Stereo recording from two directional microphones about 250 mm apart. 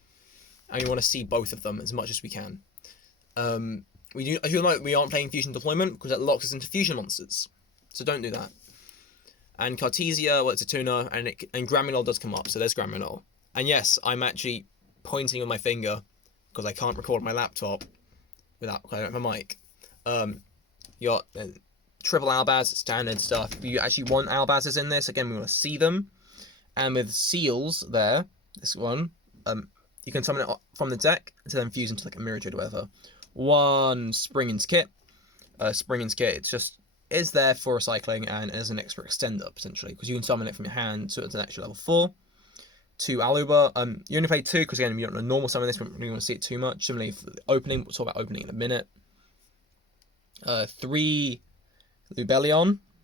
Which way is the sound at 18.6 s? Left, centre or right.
Left.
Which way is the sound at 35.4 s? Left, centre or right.
Centre.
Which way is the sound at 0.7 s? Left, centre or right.
Left.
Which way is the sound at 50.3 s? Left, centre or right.
Right.